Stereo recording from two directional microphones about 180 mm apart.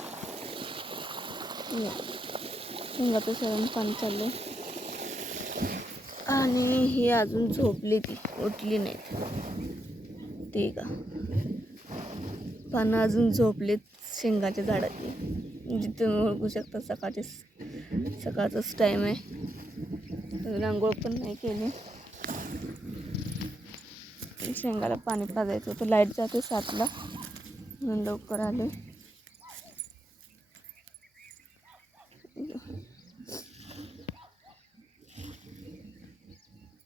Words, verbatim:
या आता सरण पाणी चाललं आणि ही अजून झोपली, ती उठली नाही ती का पानं अजून झोपलेत शेंगाच्या झाडाची. जिथून ओळखू शकता सकाळचे सकाळचाच टाईम आहे. रांगोळ पण नाही केली. शेंगाला पाणी पाजायचं होतं. लाईट जाते सातला म्हणून लवकर आले.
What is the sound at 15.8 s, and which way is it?
A woman's voice, 5° left (ahead or behind).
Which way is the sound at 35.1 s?
40° right (ahead or behind).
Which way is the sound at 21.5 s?
40° right (ahead or behind).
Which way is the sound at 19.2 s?
50° right (ahead or behind).